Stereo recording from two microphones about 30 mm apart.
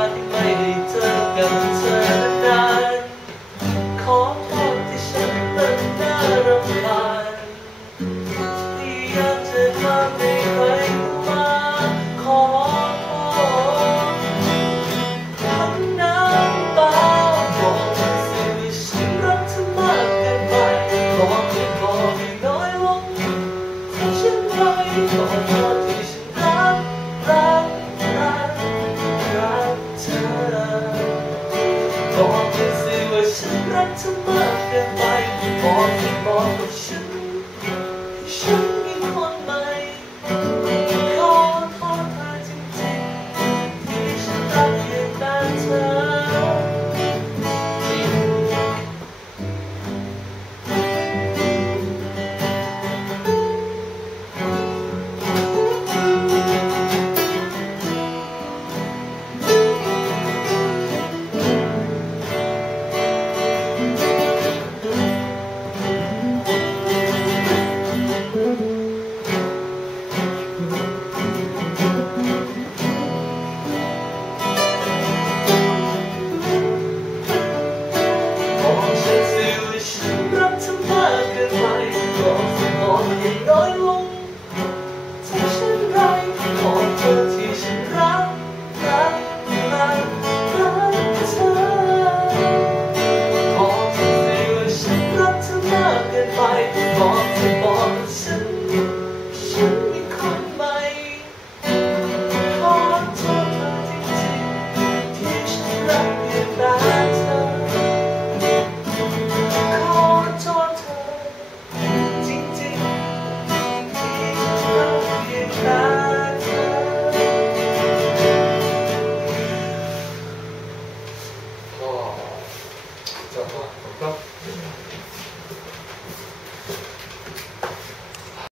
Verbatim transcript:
ไม่เจอกันเธอได้ขอโทษที่ฉันเป็นน่ารำคาญที่อยากจะทำให้ใครเข้ามาขอโทษทั้งน้ำตาบอกสิว่าฉันรักเธอมากเกินไปขอแค่ขอให้น้อยลงถ้าฉันไว้ขอโทษที่ฉันรักรักรักรักเธอบอกสิว่าฉันรักเธอมากเกินไปบอกที่บอกกับฉันให้ฉันมีคนใหม่ขอโทษเธอจริงๆที่ฉันรักเพียงแต่เธอจริงบอกเธอบอกกับฉันฉันมีคนใหม่ขอโทษเธอจริงๆที่ฉันรักเพียงแต่เธอขอโทษเธอจริงๆที่ฉันรักเพียงแต่เธอก็จะมาผมก็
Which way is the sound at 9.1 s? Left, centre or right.
Centre.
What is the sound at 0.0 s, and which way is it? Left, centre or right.
Music, centre.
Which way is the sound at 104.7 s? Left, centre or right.
Centre.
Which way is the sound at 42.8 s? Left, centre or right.
Centre.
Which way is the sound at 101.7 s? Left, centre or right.
Centre.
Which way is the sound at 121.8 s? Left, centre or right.
Centre.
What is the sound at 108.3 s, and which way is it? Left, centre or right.
Music, centre.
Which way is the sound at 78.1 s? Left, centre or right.
Centre.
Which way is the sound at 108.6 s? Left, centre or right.
Centre.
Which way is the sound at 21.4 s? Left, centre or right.
Centre.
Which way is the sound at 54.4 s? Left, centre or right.
Centre.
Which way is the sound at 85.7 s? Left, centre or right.
Centre.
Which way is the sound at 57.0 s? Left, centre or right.
Centre.